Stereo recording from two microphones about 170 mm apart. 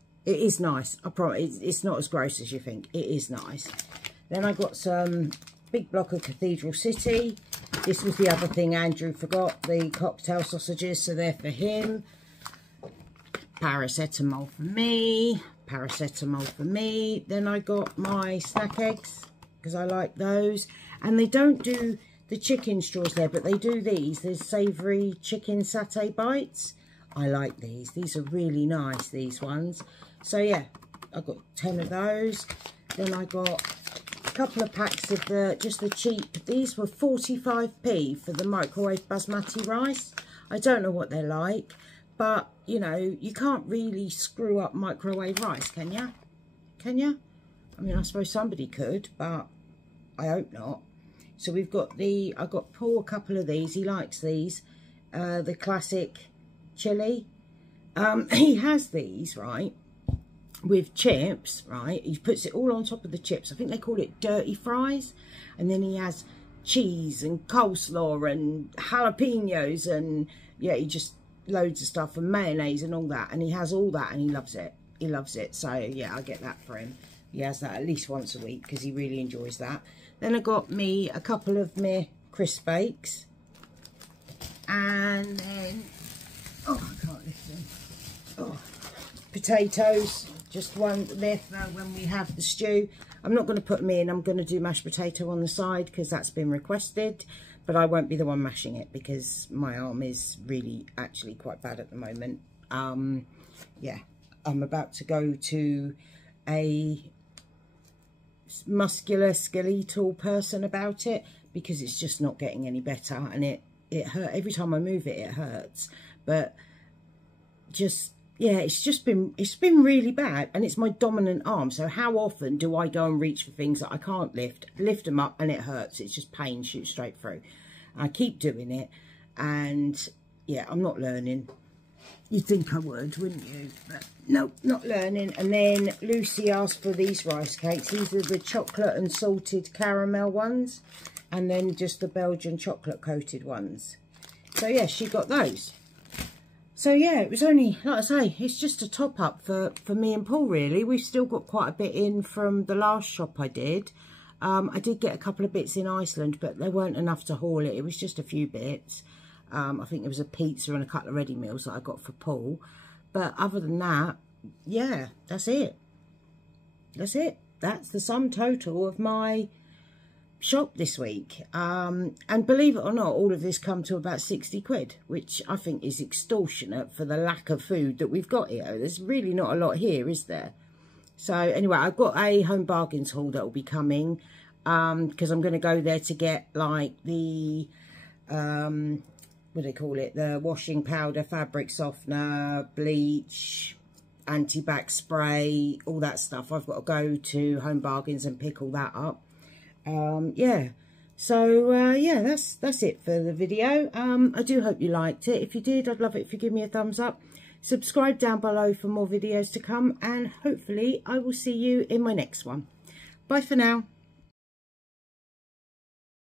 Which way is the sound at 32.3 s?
20° left (ahead or behind).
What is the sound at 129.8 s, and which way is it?
Speech, 5° right (ahead or behind).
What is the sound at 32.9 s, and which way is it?
Speech, centre (ahead or behind).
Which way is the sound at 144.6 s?
Centre (ahead or behind).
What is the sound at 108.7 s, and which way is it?
Speech, 5° right (ahead or behind).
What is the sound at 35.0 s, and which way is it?
Speech, 15° right (ahead or behind).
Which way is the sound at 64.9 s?
5° right (ahead or behind).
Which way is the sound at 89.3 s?
5° right (ahead or behind).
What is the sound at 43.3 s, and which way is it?
Speech, centre (ahead or behind).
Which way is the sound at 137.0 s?
10° left (ahead or behind).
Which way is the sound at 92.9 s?
15° right (ahead or behind).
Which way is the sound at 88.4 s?
10° left (ahead or behind).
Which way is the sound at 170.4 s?
10° right (ahead or behind).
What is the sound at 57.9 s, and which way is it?
Speech, 10° right (ahead or behind).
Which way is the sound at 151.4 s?
10° right (ahead or behind).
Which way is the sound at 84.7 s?
10° left (ahead or behind).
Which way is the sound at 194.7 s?
15° right (ahead or behind).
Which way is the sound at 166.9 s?
10° right (ahead or behind).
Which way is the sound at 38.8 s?
15° right (ahead or behind).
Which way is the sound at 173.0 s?
5° right (ahead or behind).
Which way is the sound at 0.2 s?
10° right (ahead or behind).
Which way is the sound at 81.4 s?
10° right (ahead or behind).